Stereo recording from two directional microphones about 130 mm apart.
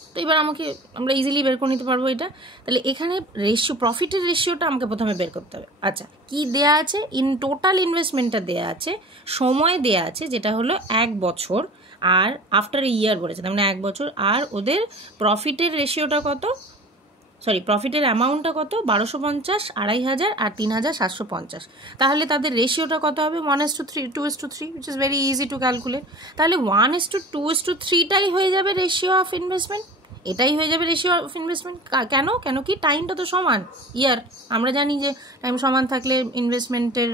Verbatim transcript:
তো এবার আমাকে আমরা ইজিলি বের করে নিতে পারবো এটা। তাহলে এখানে রেশিও, প্রফিটের রেশিওটা আমাকে প্রথমে বের করতে হবে। আচ্ছা, কি দেয়া আছে? ইন টোটাল ইনভেস্টমেন্টটা দেয়া আছে, সময় দেয়া আছে যেটা হলো এক বছর, আর আফটার ইয়ার বলেছে, তার মানে এক বছর, আর ওদের প্রফিটের রেশিওটা কত, সরি প্রফিটের অ্যামাউন্টটা কত, বারোশো পঞ্চাশ, আড়াই হাজার আর তিন হাজার সাতশো পঞ্চাশ। তাহলে তাদের রেশিওটা কত হবে? One S two three, two S two three, which is very easy to calculate. তাহলে one S two two S two থ্রিটাই হয়ে যাবে রেশিও অফ ইনভেস্টমেন্ট, এটাই হয়ে যাবে রেশিও অফ ইনভেস্টমেন্ট। কেন? কেন কি টাইমটা তো সমান, ইয়ার, আমরা জানি যে টাইম সমান থাকলে ইনভেস্টমেন্টের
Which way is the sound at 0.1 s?
45° right (ahead or behind).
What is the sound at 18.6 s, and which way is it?
A woman's voice, 50° right (ahead or behind).